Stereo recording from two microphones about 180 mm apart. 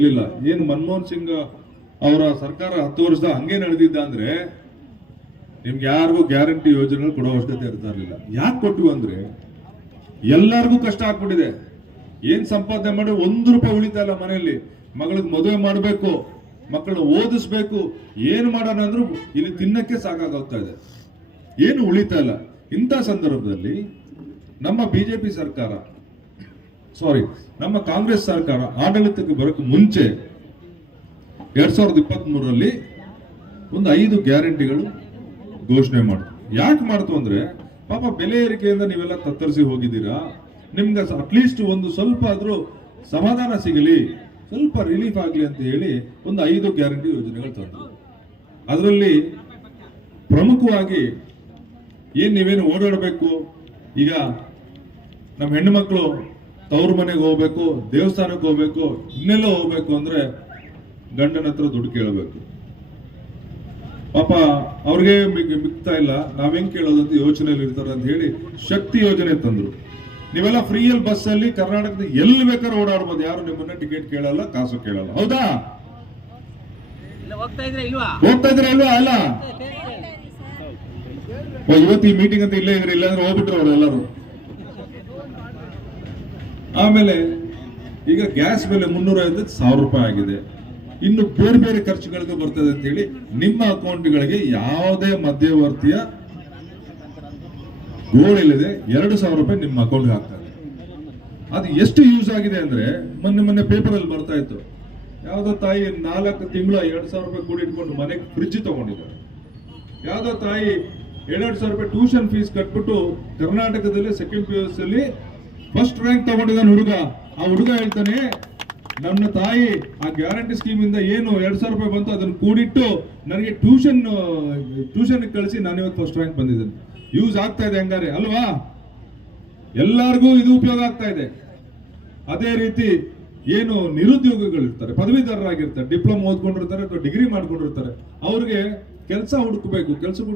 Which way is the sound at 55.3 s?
60° right (ahead or behind).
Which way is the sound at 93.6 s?
60° right (ahead or behind).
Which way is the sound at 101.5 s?
60° right (ahead or behind).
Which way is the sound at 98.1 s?
60° right (ahead or behind).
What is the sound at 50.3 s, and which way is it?
A man's voice, 60° right (ahead or behind).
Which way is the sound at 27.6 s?
60° right (ahead or behind).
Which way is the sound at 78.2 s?
60° right (ahead or behind).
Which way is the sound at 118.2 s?
40° right (ahead or behind).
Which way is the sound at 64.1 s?
55° right (ahead or behind).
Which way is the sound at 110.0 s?
60° right (ahead or behind).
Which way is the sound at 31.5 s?
60° right (ahead or behind).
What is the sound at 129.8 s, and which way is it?
Speech, 60° right (ahead or behind).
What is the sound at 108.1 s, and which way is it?
A man's voice, 55° right (ahead or behind).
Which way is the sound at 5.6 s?
60° right (ahead or behind).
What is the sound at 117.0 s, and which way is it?
A man's voice, 65° right (ahead or behind).